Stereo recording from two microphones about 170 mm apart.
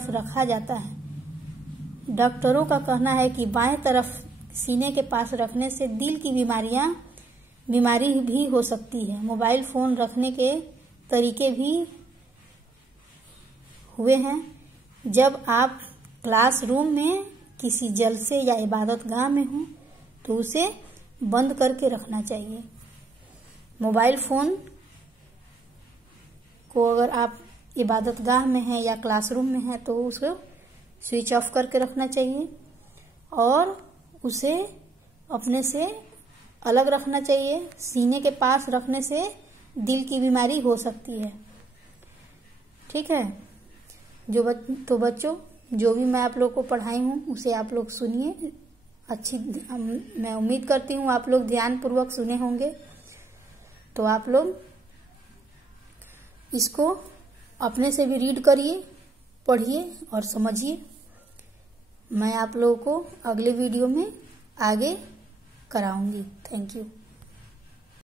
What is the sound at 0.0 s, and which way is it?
A woman's voice, 15° right (ahead or behind).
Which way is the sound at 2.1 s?
15° right (ahead or behind).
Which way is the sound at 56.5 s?
20° right (ahead or behind).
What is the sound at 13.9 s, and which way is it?
A woman's voice, 15° right (ahead or behind).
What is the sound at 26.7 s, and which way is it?
A woman's voice, 20° right (ahead or behind).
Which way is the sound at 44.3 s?
15° right (ahead or behind).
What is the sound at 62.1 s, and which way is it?
A woman's voice, 15° right (ahead or behind).